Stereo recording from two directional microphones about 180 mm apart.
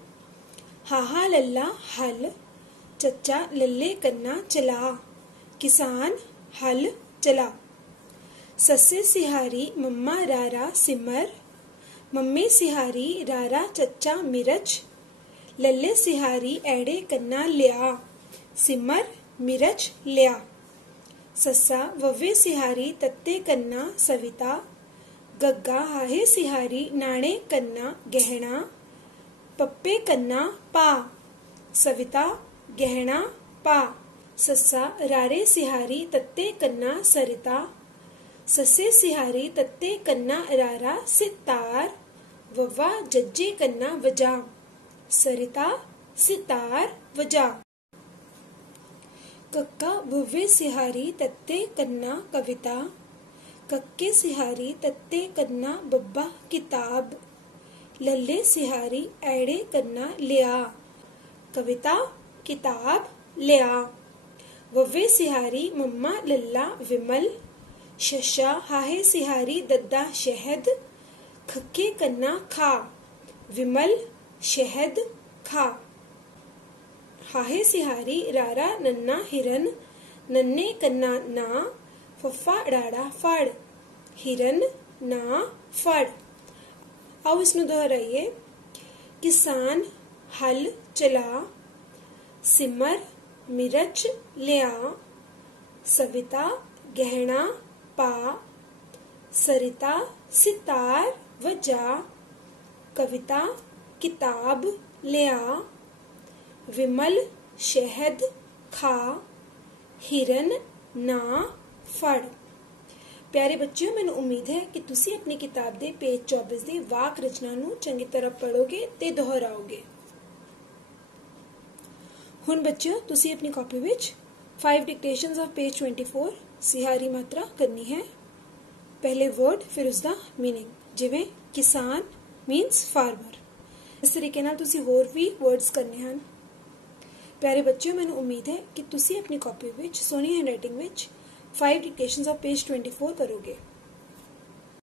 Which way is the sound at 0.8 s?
40° left (ahead or behind).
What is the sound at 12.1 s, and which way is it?
A woman's voice, 35° left (ahead or behind).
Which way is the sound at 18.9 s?
Centre (ahead or behind).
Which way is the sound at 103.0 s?
40° left (ahead or behind).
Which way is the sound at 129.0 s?
35° left (ahead or behind).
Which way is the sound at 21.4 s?
45° left (ahead or behind).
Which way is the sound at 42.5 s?
40° left (ahead or behind).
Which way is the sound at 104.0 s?
40° left (ahead or behind).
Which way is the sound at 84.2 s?
45° left (ahead or behind).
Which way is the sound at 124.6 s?
35° left (ahead or behind).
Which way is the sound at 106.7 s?
40° left (ahead or behind).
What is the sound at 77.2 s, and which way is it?
A woman's voice, 45° left (ahead or behind).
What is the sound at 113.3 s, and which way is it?
A woman's voice, 40° left (ahead or behind).